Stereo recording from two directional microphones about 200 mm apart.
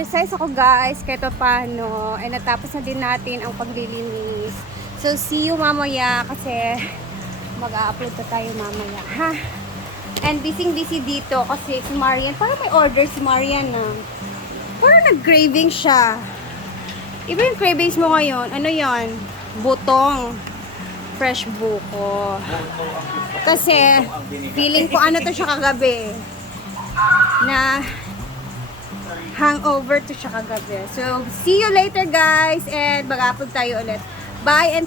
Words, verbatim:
Exercise ako guys, kahit paano. Ay natapos na din natin ang paglilinis. So see you mamaya kasi mag-upload na tayo mamaya. Ha? And busy-busy dito kasi si Marian, parang may order si Marian na. Parang nag-craving siya. Iba yung cravings mo ngayon. Ano yon? Butong. Fresh buko. Kasi feeling ko ano to siya kagabi. Na hangover to siya kagabi. So, see you later guys and mag-upload tayo ulit. Bye and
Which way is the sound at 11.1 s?
Centre (ahead or behind).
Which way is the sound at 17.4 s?
5° left (ahead or behind).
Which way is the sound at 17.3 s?
5° left (ahead or behind).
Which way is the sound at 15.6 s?
25° left (ahead or behind).